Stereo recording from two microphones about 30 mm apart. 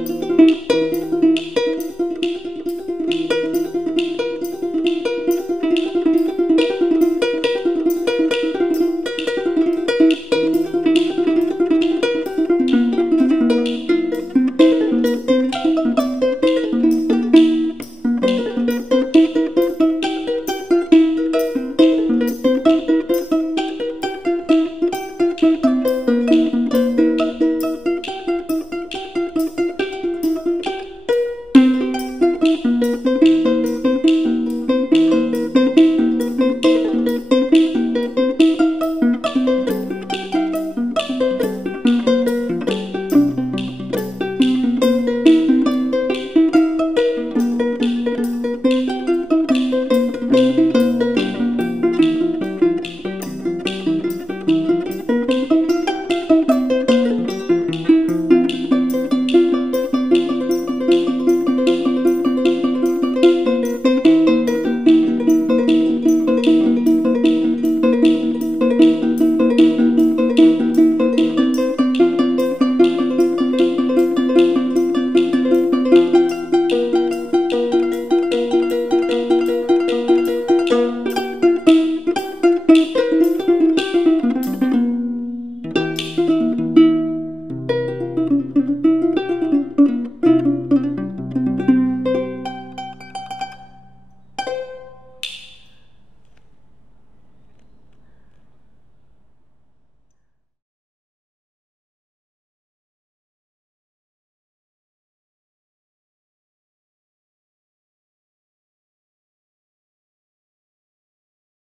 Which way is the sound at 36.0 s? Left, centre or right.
Centre.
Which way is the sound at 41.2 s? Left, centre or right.
Centre.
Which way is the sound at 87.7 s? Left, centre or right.
Centre.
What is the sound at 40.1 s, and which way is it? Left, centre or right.
Music, centre.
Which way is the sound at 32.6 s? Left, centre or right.
Centre.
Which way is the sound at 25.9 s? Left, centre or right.
Centre.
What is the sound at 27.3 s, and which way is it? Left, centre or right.
Music, centre.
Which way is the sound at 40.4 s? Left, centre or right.
Centre.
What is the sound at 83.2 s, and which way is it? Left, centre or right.
Music, centre.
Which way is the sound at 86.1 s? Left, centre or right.
Centre.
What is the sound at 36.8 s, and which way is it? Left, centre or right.
Music, right.